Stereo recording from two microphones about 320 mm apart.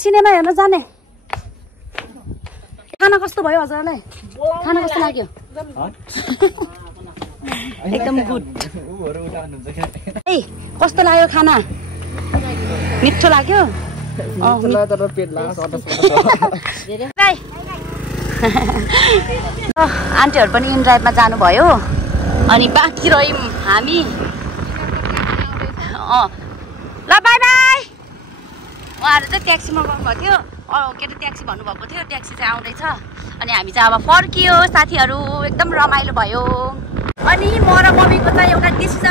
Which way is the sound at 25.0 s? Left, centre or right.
Right.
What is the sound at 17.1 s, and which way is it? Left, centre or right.
Speech, centre.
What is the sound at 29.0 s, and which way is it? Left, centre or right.
Speech, centre.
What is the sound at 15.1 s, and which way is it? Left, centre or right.
Speech, left.